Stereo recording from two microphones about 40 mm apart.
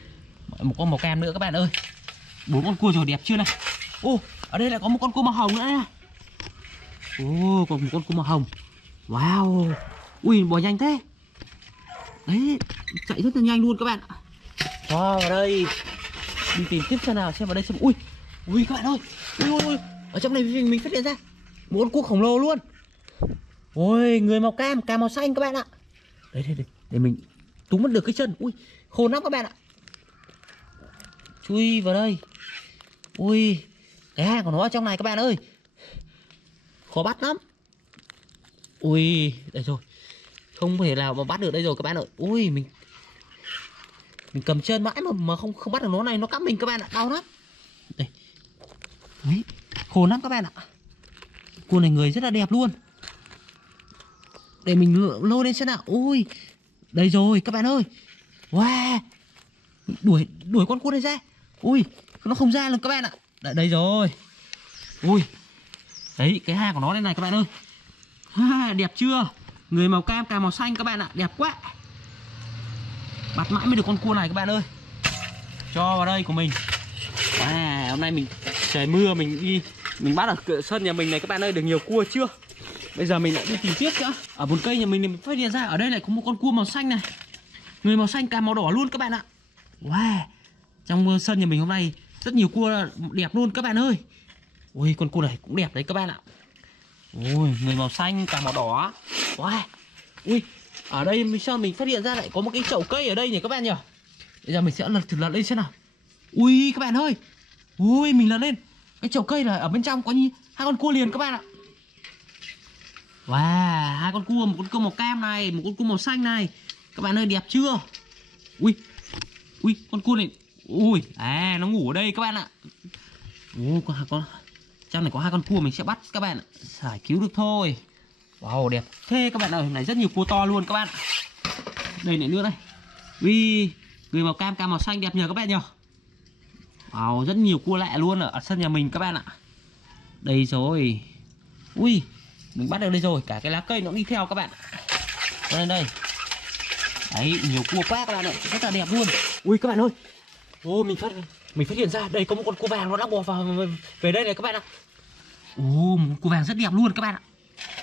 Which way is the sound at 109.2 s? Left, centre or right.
Right.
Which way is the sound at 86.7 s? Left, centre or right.
Right.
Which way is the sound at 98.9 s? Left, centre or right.
Right.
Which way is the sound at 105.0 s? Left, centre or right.
Right.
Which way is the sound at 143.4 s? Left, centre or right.
Right.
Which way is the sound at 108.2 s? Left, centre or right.
Right.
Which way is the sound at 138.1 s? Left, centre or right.
Right.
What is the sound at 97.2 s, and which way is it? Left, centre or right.
Speech, right.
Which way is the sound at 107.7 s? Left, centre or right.
Right.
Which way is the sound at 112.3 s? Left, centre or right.
Centre.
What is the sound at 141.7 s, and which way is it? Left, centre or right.
Speech, centre.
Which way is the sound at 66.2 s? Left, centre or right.
Right.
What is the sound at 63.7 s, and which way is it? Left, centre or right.
Speech, right.